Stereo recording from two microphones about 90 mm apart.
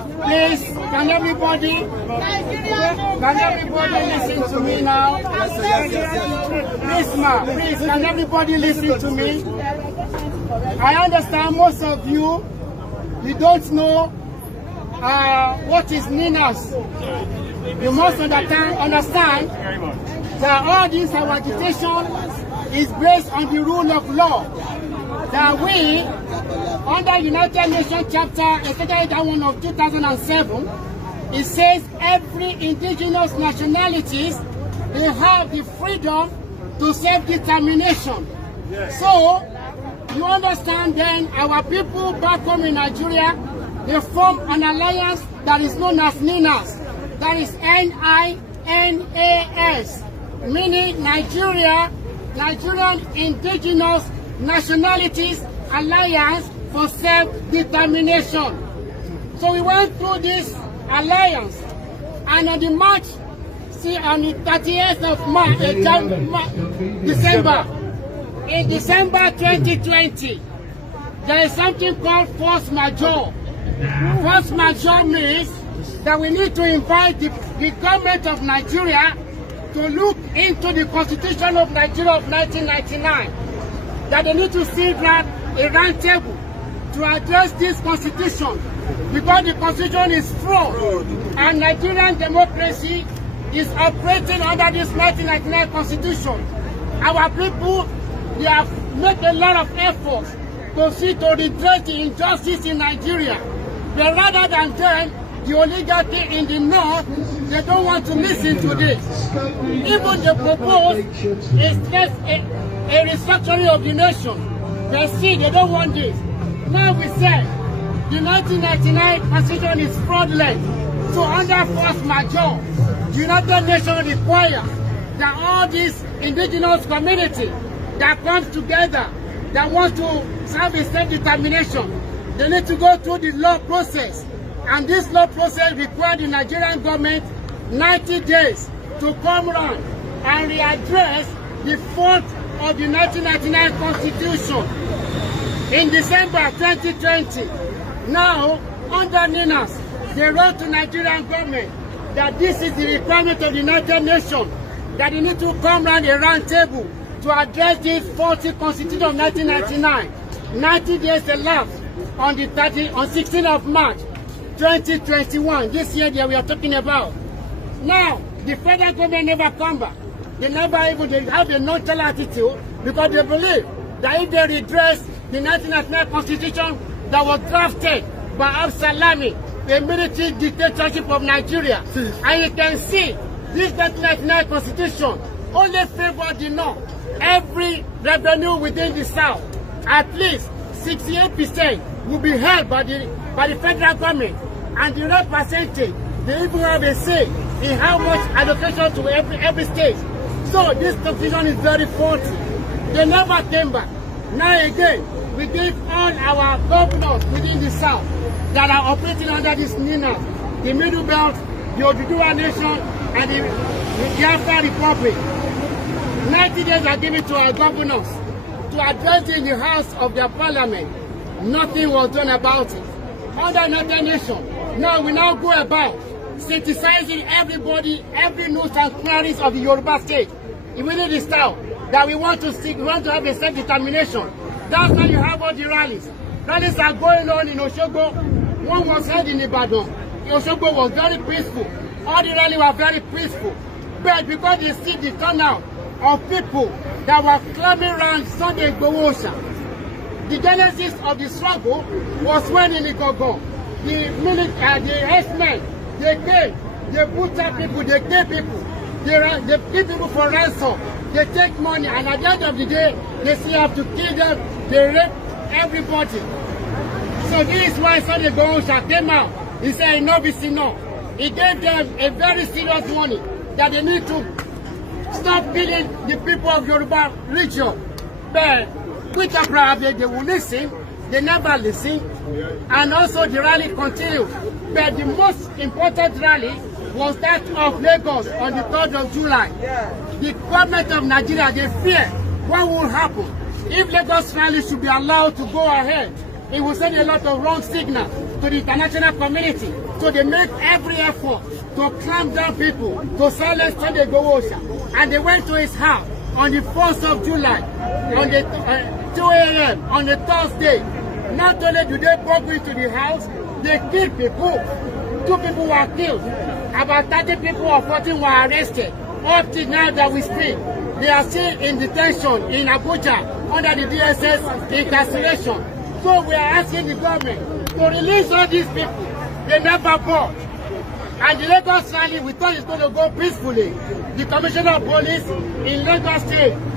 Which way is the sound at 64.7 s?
55° right (ahead or behind).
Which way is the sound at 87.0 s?
35° right (ahead or behind).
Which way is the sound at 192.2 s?
15° right (ahead or behind).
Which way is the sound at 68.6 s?
35° right (ahead or behind).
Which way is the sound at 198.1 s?
20° right (ahead or behind).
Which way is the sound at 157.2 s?
45° right (ahead or behind).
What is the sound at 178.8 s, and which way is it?
Speech, centre (ahead or behind).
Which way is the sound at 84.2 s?
45° right (ahead or behind).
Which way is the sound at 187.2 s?
20° right (ahead or behind).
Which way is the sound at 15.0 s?
35° right (ahead or behind).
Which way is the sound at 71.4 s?
60° right (ahead or behind).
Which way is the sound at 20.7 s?
35° right (ahead or behind).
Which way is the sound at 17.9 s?
35° right (ahead or behind).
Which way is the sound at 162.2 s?
55° right (ahead or behind).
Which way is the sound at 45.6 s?
50° right (ahead or behind).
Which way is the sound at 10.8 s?
20° right (ahead or behind).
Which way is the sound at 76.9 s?
50° right (ahead or behind).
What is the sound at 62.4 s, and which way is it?
Speech, 55° right (ahead or behind).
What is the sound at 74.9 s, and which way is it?
Speech, 65° right (ahead or behind).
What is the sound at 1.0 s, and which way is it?
Speech, 20° right (ahead or behind).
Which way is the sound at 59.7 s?
55° right (ahead or behind).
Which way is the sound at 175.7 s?
25° right (ahead or behind).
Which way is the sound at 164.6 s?
30° right (ahead or behind).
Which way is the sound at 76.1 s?
35° right (ahead or behind).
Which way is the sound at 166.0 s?
70° right (ahead or behind).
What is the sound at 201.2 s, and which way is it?
Speech, 35° right (ahead or behind).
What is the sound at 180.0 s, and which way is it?
A man's voice, 15° right (ahead or behind).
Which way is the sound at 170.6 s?
40° right (ahead or behind).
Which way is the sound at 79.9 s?
45° right (ahead or behind).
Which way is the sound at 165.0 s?
45° right (ahead or behind).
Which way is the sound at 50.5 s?
45° right (ahead or behind).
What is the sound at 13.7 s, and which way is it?
Speech, 25° right (ahead or behind).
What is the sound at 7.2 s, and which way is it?
Speech, 30° right (ahead or behind).